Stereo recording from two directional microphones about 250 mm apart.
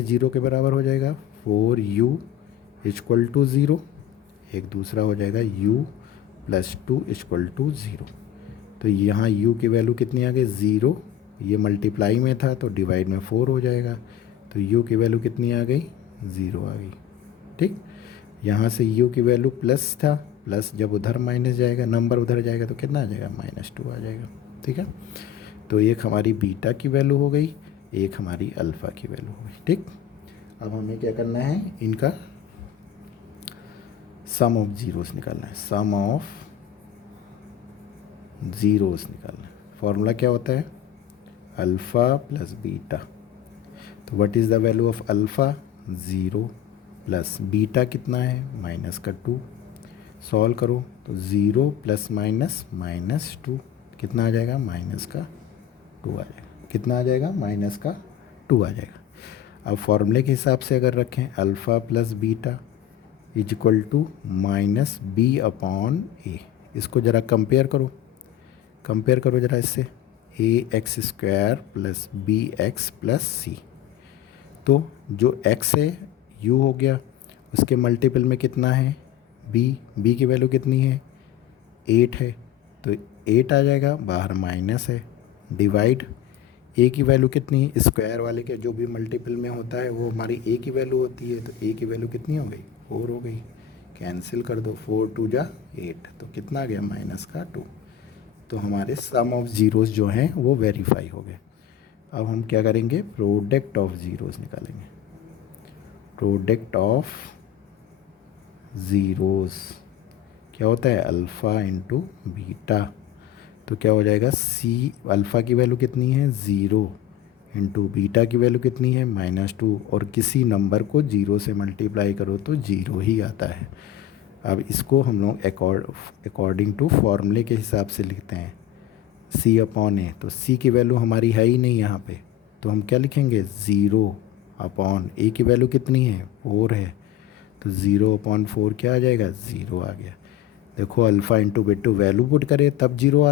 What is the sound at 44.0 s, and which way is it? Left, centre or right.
Speech, left.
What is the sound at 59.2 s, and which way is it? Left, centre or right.
Speech, left.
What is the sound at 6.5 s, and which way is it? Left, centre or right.
Speech, left.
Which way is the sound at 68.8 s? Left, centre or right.
Left.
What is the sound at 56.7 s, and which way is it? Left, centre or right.
Speech, left.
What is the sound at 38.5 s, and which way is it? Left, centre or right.
Speech, left.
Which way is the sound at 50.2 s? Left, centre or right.
Left.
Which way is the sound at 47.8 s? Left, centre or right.
Left.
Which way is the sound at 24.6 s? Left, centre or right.
Left.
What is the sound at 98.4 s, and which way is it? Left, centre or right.
Speech, left.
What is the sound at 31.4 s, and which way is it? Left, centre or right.
Speech, left.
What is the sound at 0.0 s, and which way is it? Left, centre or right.
Speech, left.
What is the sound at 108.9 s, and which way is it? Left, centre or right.
Speech, left.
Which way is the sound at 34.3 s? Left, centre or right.
Left.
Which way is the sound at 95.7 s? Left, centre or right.
Left.